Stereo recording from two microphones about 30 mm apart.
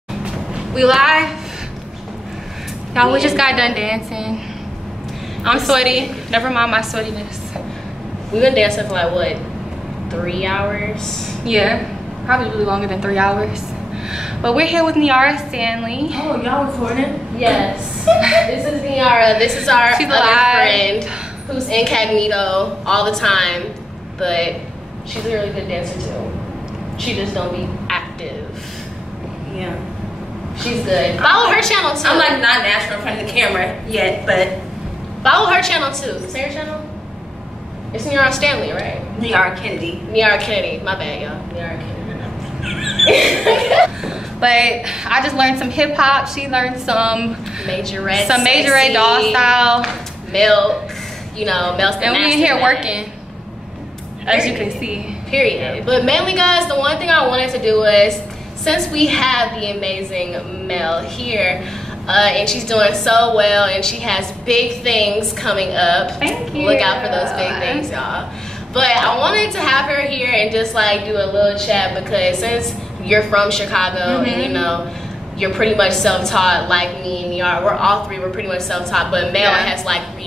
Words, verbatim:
We live. Y'all, we just got done dancing. I'm sweaty. Never mind my sweatiness. We've been dancing for like what, three hours? Yeah, probably really longer than three hours. But we're here with Niara Stanley. Oh, y'all recording? Yes. This is Niara. This is our She's other alive. friend who's incognito all the time, but she's a really good dancer too. She just don't be active. Yeah. She's good. Follow I'm her like, channel too. I'm like not natural in front of the camera yet, but follow her channel too. Say her channel. It's Niara Stanley, right? Niara Kennedy. Niara Kennedy. My bad, y'all. Niara Kennedy. But I just learned some hip hop. She learned some majorette, some majorette doll style, milk. You know, Mel's the and we in here man. working, as you can see. Period. But mainly, guys, the one thing I wanted to do is, since we have the amazing Mel here, uh, and she's doing so well, and she has big things coming up. Thank you. Look out for those big things, y'all. But I wanted to have her here and just like do a little chat, because since you're from Chicago, mm-hmm. and you know, you're pretty much self-taught like me and Niara. We're all three, we're pretty much self-taught, but Mel yeah. has like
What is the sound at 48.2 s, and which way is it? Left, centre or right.
A woman's voice, centre.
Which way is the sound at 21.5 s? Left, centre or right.
Centre.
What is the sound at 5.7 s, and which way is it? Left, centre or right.
A woman's voice, centre.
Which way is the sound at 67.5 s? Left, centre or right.
Centre.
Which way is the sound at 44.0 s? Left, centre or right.
Centre.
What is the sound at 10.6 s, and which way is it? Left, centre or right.
A woman's voice, centre.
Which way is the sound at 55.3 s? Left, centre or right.
Centre.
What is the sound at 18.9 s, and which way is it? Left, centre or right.
A woman's voice, centre.